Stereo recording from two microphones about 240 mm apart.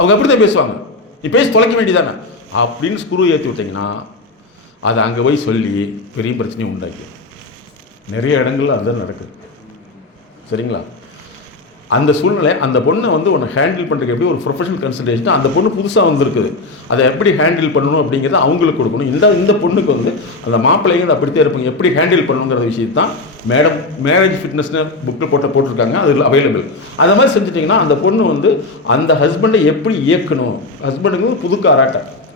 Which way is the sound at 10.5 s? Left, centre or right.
Left.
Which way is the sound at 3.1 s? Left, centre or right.
Left.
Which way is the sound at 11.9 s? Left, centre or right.
Left.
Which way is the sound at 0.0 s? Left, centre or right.
Left.